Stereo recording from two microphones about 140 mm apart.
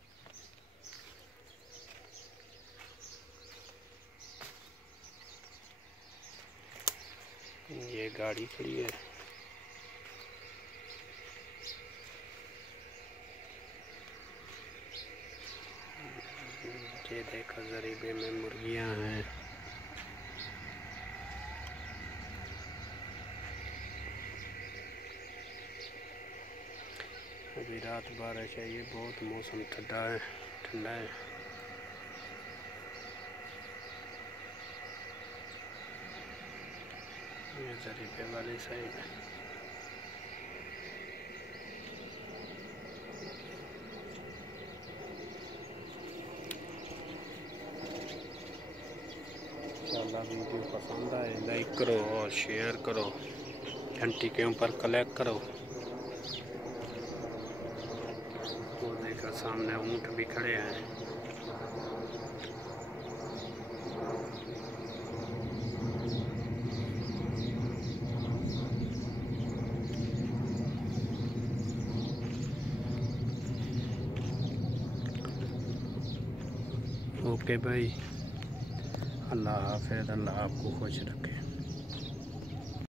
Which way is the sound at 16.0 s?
10° left (ahead or behind).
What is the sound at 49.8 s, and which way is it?
Speech, 35° right (ahead or behind).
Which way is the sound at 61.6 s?
5° left (ahead or behind).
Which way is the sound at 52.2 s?
5° right (ahead or behind).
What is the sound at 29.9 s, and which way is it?
Speech, 20° left (ahead or behind).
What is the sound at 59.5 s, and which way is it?
Speech, 15° right (ahead or behind).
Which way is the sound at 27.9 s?
15° left (ahead or behind).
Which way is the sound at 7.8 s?
5° right (ahead or behind).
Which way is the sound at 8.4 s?
10° left (ahead or behind).